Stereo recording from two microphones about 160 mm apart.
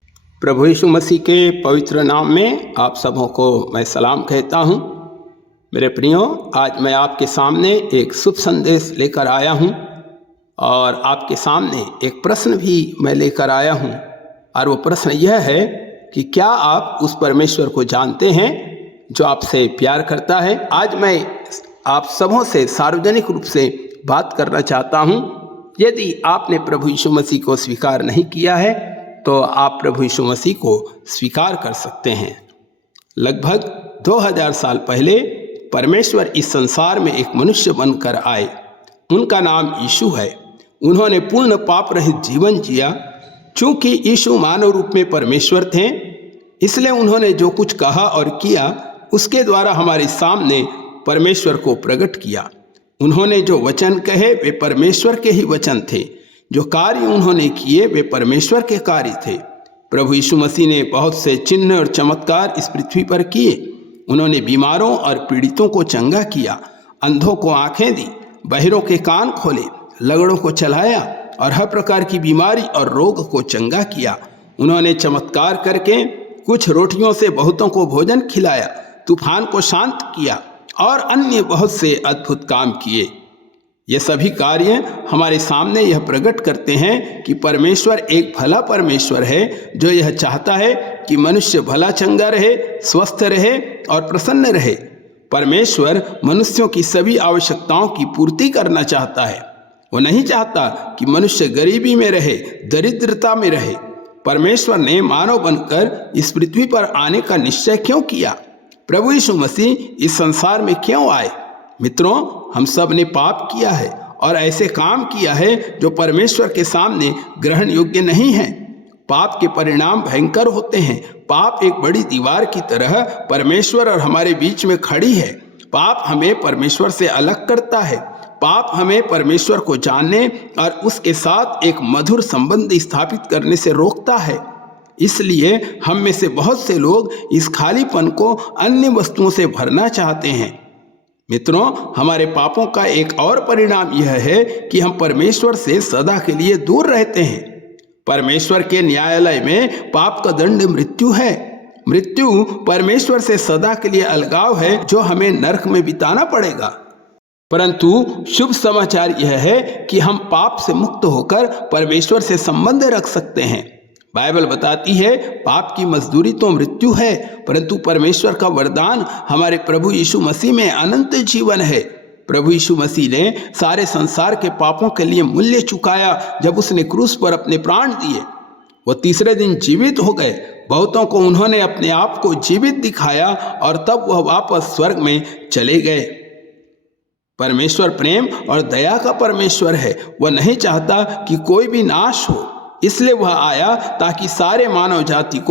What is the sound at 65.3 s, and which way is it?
A man's voice, 55° left (ahead or behind).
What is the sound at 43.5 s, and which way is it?
A man's voice, 50° left (ahead or behind).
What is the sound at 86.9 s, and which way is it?
A man's voice, 50° left (ahead or behind).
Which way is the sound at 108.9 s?
50° left (ahead or behind).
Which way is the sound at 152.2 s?
55° left (ahead or behind).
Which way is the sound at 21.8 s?
20° left (ahead or behind).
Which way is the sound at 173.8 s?
45° left (ahead or behind).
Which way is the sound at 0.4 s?
15° left (ahead or behind).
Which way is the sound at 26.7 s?
30° left (ahead or behind).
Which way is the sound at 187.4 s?
45° left (ahead or behind).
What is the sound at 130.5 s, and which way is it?
A man's voice, 50° left (ahead or behind).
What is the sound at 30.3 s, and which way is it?
A man's voice, 45° left (ahead or behind).